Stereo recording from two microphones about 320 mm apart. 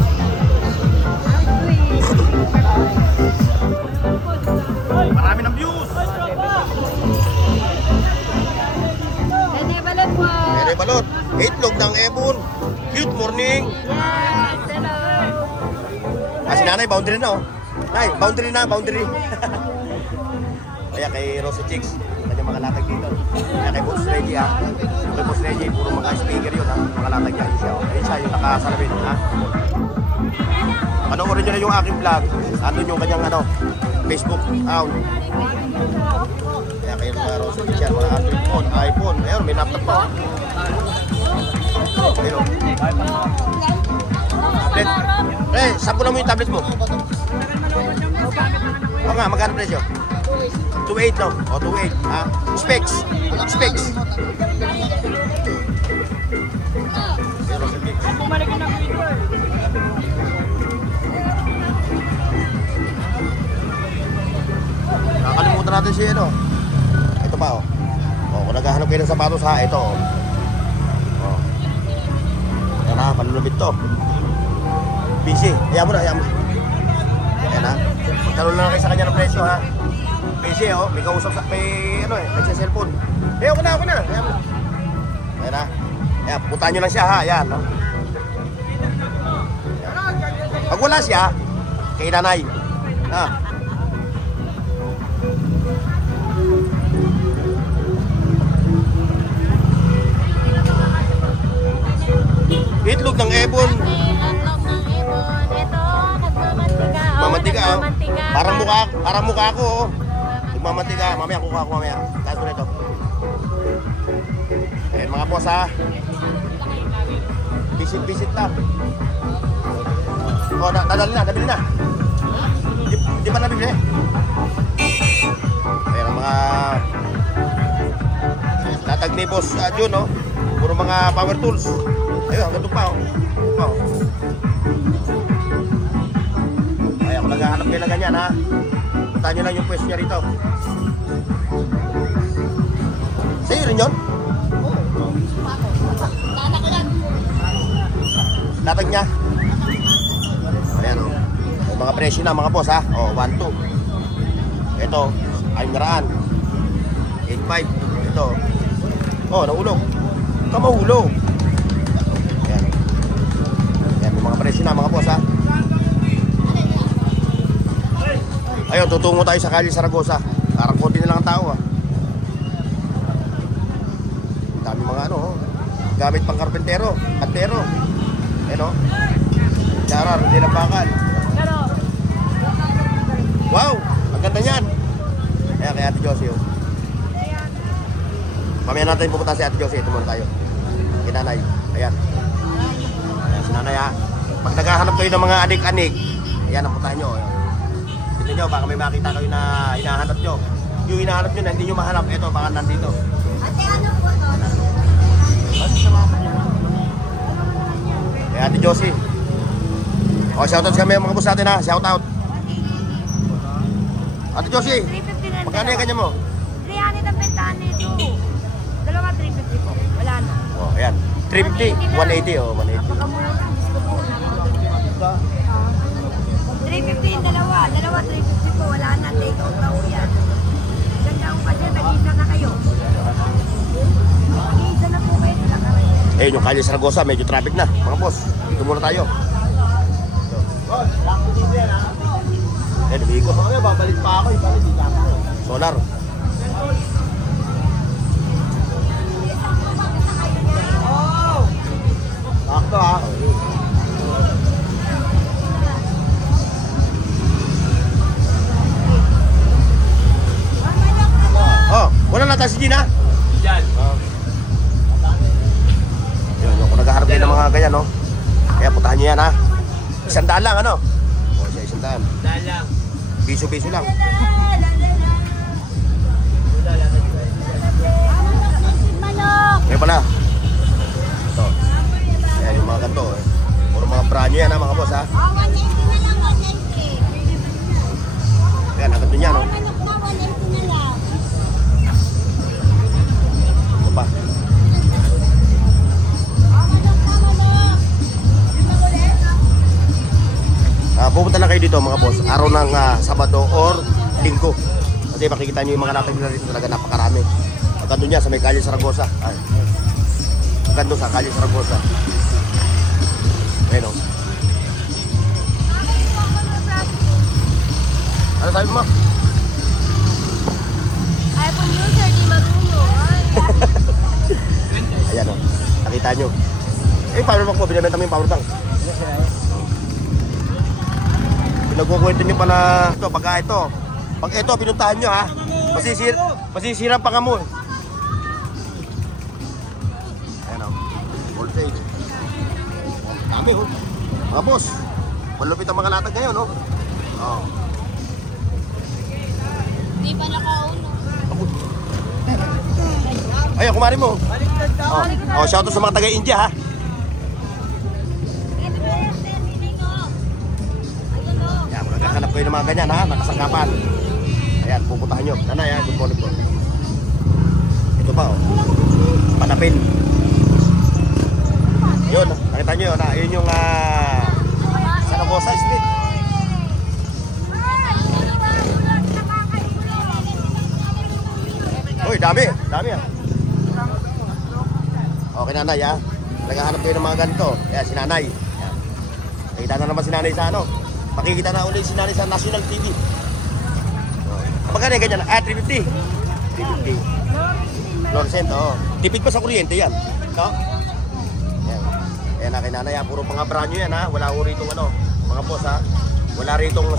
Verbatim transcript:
Marami ng views. Nene Balot po. Nene Balot. Itlog ng Ebon. Good morning. Yes, hello. Ah, si nanay, boundary na oh. Nay, boundary na, boundary. Kaya kay Rosie Chicks, kanya makalatag dito. Kaya kay Boss Reggie ha. Kay Boss Reggie, puro mga speaker yun ha. Makalatag niya, siya. Ayun siya yung nakasalamin ha. Panoorin nyo na yung aking vlog. Andun yung kanyang ano, Facebook account. Kaya kayo mga Rosie Chicks yan, mga Android phone, iPhone. Ayun, may laptop pa. Ayun. Tablet. Eh, sampo na mo yung tablet mo. O nga, magkano presyo? two eight no? O, two eight. Ha? Specs. Specs. Pero sa Chicks. Bumalik na ng video eh. Nakakalimutan natin siya ano. Ito pa o. O, kung naghahanap kayo ng sapatos ha, ito o. O. Yan ha, panlulubit to. Busy. Hayaan mo na, hayaan mo. Ayan ha. Talon lang kayo sa kanya ng presyo ha. Busy oh. May kausap sa, may ano eh, nagsa-cellphone. Eh, ako na, ako na. Hayaan mo. Ayan ha. Ayan, pupuntahan nyo lang siya ha. Ayan no. Pag wala siya, kay nanay. Ha. Itlog ng Ebon. Mamantika oh. Parang mukha, parang mukha ako oh. Nagmamantika, mamaya kuha ako mamaya. Taas ko nito. Eh mga boss ha. Visit visit lang. Oh, nadali na, nabili na. Di, di ba nabili? Ayan ang mga tatag ni Boss uh, Jun oh. Puro mga power tools. Ayun, hanggang doon pa oh. Doon pa oh. Kung naghahanap kayo na ganyan ha, puntahan nyo lang yung pwesto niya rito. Sa'yo rin yun? Oo. Latag yan. Latag niya? Ayan o. O, mga presyo na mga boss ha. O, one two. Ito, ay naraan. eight five. Ito. O, nahulog. Ito mahulog. Ayan. Ayan, mga presyo na mga boss ha. Ayun, tutungo tayo sa Calle Zaragoza. Parang konti na lang ang tao ah. Dami mga ano, gamit pang karpentero, kantero. Ayun o. Charar, hindi lang bakal. Wow, ang ganda niyan. Ayan, kay Ate Josie oh. Mamaya natin pupunta si Ate Josie. Ito muna tayo. Kinanay. Ayan. Ayan, si nanay ha. Pag naghahanap kayo ng mga anik-anik, ayan, ang puntahan nyo. Ayan. Ito nyo, baka may makita kayo na hinahanap nyo. Yung hinahanap nyo na hindi nyo mahanap, ito, baka nandito. Ate, ano po ito? Eh, Ate Josie. O, shoutout kami mga boss natin ha, shoutout. Ate Josie. Magkano yung kanya mo? three hundred ang bentahan nito. Dalawa, three fifty po. Wala na. Oh, ayan. three fifty, one eighty oh, one eighty. three fifty yung dalawa. Dalawa, three fifty po. Wala na. Take out na po yan. Ganda ko kasi, nag-isa na kayo. Nag-isa na po kayo. Eh, yung Calle Zaragoza, medyo traffic na. Mga boss, dito muna tayo. Eh, dito ko. Babalik pa ako. Solar. Sakto ha. Oh, wala na tayo si Gina? Diyan. Yun, yung kung naghaharap kayo ng mga ganyan, no? Kaya putahan nyo yan, ha? Isang daan lang, ano? O, siya isang daan. Daan lang. Biso-biso lang. Ngayon pala. Ito. Ayan yung mga kanto, eh. Puro mga brand nyo yan, ha, mga boss, ha? Oh, one eighty na lang, one eighty. Ayan, ang kanto niya, no? Ito pa. Uh, pupunta lang kayo dito mga boss, araw ng uh, Sabado or Linggo. Kasi makikita nyo yung mga natin na dito talaga napakarami. Magkano niya sa may Calle Zaragoza. Ay. Magkano sa Calle Zaragoza. Ayun o. Ano sabi mo? iPhone user, di marunong. Ayan o, nakita nyo. Eh, power bank mo, binibenta mo yung power bank. Nagkukwento nyo pa na ito, pagka ito. Pag ito, pinuntahan nyo ha. Masisir, masisira pa ka mo. Ayan o. Voltage. Dami ho. Mga boss. Malupit ang mga latag ngayon no. Oo. Hindi pa nakauno. Ayan, kumari mo. Oh, oh shout out sa mga taga-India ha. Hanap kayo ng mga ganyan ha, nakasangkapan. Ayan, pupuntahan nyo. Nanay ha, good morning po. Ito pa oh, panapin. Yun, nakita nyo yun ha, yun yung uh, Zaragoza Street. Uy, dami, dami ha. Okay nanay ha, naghahanap kayo ng mga ganito. Ayan, si nanay. Ayan. Nakita na naman si nanay sa ano. Makikita na ulit si nanay sa National T V. Magkano yung ganyan? Ah, three fifty. three fifty. Fluorescent, oo. Tipid pa sa kuryente yan. No? Ayan. Ayan na kay nanay ha. Puro mga brand nyo yan ha. Wala ko rito ano. Mga boss ha. Wala rito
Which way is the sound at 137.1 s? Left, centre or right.
Centre.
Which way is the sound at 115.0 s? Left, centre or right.
Centre.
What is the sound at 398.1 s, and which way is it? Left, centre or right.
Speech, centre.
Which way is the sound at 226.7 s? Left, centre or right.
Centre.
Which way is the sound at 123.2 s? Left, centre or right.
Centre.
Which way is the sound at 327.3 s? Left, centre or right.
Centre.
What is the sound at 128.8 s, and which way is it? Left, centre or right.
Speech, centre.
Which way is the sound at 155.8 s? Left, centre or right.
Centre.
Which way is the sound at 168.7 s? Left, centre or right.
Centre.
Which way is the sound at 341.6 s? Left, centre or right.
Centre.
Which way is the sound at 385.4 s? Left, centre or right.
Centre.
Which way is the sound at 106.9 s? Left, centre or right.
Centre.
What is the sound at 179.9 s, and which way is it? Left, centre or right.
Speech, centre.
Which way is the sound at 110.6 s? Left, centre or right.
Centre.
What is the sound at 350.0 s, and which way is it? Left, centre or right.
Speech, centre.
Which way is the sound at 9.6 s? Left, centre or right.
Centre.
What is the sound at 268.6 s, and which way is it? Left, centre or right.
Speech, centre.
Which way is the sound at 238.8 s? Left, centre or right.
Centre.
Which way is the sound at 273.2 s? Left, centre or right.
Centre.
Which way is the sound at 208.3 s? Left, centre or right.
Centre.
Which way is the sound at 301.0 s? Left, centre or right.
Centre.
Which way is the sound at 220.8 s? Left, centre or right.
Centre.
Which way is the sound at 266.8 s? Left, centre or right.
Centre.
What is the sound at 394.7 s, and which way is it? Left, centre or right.
Speech, centre.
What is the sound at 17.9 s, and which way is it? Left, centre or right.
Speech, centre.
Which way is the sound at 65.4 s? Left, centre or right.
Centre.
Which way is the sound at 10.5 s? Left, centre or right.
Centre.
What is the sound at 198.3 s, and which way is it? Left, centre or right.
Speech, centre.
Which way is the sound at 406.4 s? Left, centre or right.
Centre.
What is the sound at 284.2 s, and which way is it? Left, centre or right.
Speech, centre.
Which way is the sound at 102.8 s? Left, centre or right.
Centre.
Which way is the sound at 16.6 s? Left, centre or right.
Centre.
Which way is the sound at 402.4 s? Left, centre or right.
Centre.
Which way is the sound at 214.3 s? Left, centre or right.
Centre.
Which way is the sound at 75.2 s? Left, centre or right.
Centre.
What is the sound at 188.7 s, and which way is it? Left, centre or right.
Speech, centre.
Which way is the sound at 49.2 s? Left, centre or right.
Centre.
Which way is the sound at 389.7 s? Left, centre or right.
Centre.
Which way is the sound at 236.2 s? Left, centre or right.
Centre.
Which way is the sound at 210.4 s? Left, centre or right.
Centre.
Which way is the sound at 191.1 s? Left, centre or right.
Centre.